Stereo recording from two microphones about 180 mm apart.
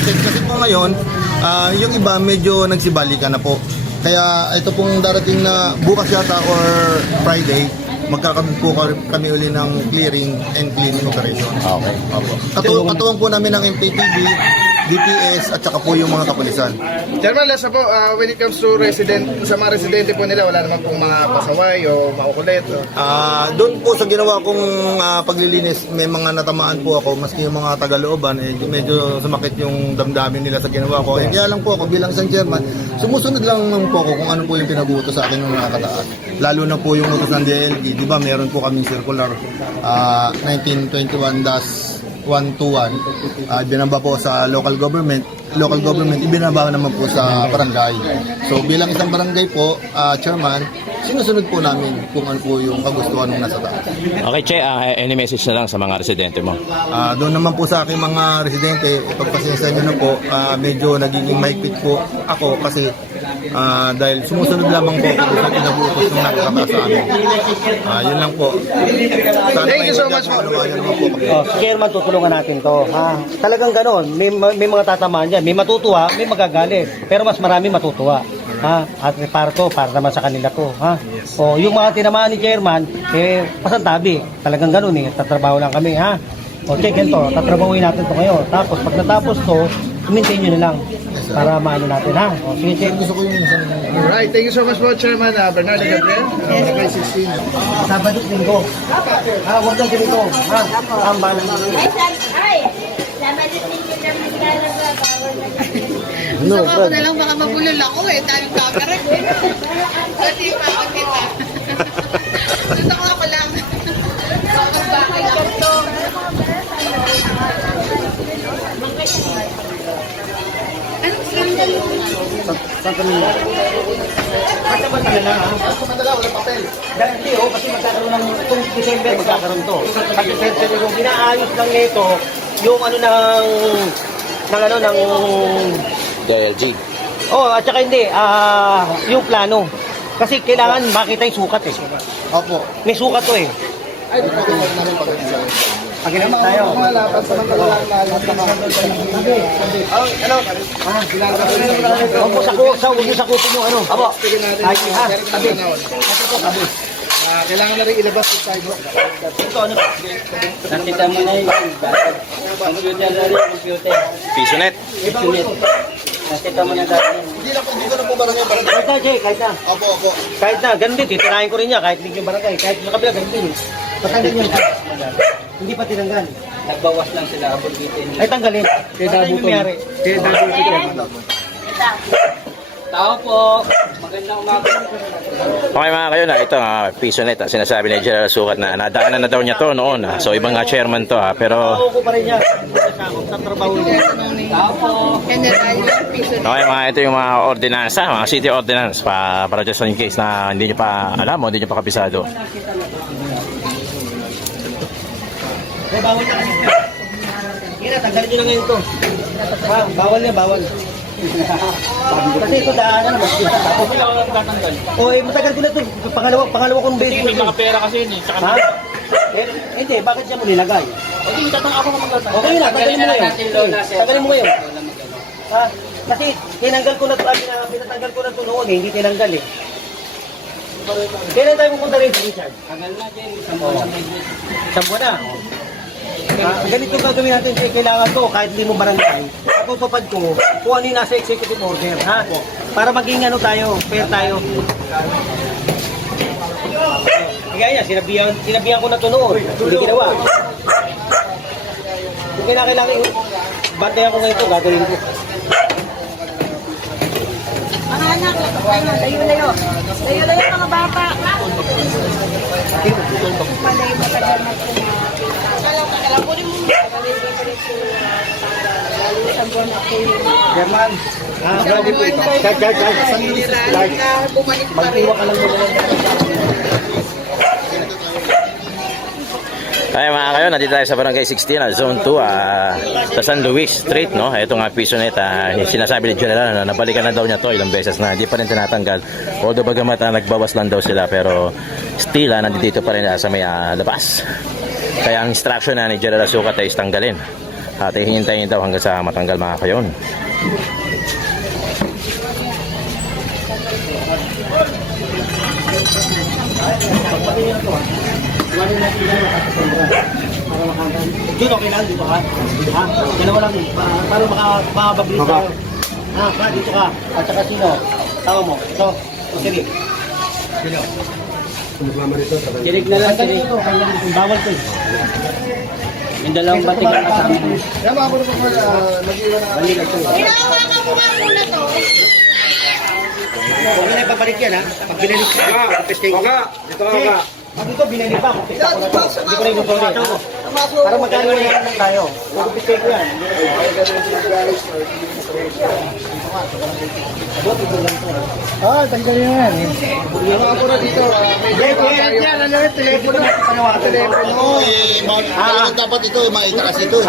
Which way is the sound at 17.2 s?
65° right (ahead or behind).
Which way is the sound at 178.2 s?
5° left (ahead or behind).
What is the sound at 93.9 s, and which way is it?
Speech, 65° right (ahead or behind).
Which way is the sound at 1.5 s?
15° right (ahead or behind).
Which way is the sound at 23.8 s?
15° right (ahead or behind).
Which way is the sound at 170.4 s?
5° left (ahead or behind).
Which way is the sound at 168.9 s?
25° left (ahead or behind).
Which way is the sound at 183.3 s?
5° left (ahead or behind).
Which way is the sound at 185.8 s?
5° left (ahead or behind).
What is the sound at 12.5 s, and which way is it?
A man's voice, 20° right (ahead or behind).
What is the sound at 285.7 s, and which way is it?
A man's voice, 10° left (ahead or behind).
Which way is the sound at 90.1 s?
10° left (ahead or behind).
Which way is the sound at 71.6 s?
30° left (ahead or behind).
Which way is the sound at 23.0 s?
10° right (ahead or behind).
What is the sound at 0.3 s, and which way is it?
Vehicle, 15° right (ahead or behind).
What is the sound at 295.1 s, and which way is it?
A man's voice, 15° left (ahead or behind).